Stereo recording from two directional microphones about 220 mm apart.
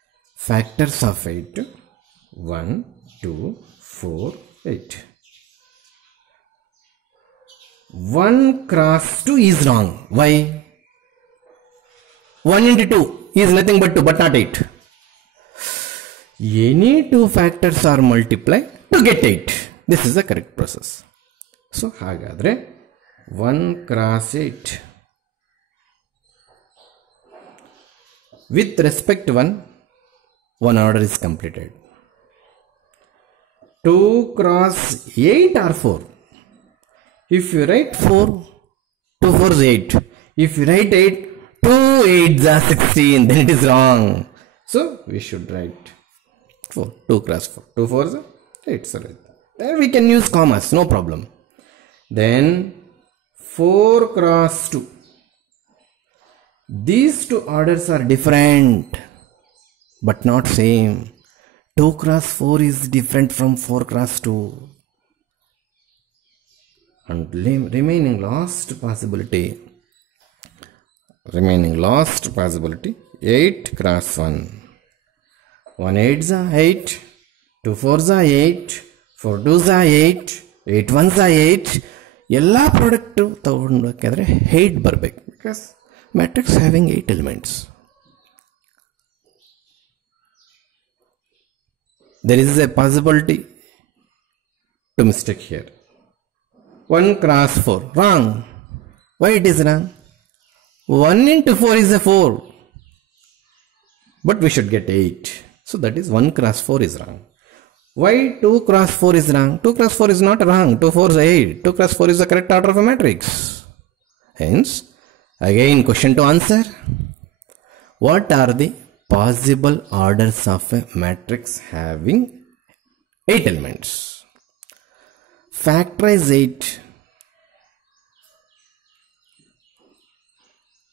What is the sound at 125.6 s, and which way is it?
Speech, 45° right (ahead or behind).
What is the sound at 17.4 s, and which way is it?
Speech, 45° right (ahead or behind).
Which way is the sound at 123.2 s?
45° right (ahead or behind).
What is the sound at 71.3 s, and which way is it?
Speech, 45° right (ahead or behind).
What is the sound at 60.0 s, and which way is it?
Speech, 45° right (ahead or behind).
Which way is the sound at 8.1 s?
50° right (ahead or behind).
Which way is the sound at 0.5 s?
45° right (ahead or behind).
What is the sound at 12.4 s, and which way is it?
Speech, 45° right (ahead or behind).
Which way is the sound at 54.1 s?
50° right (ahead or behind).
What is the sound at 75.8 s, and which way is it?
Speech, 50° right (ahead or behind).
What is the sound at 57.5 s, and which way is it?
Speech, 45° right (ahead or behind).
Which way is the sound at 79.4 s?
45° right (ahead or behind).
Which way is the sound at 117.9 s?
45° right (ahead or behind).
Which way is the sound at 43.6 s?
45° right (ahead or behind).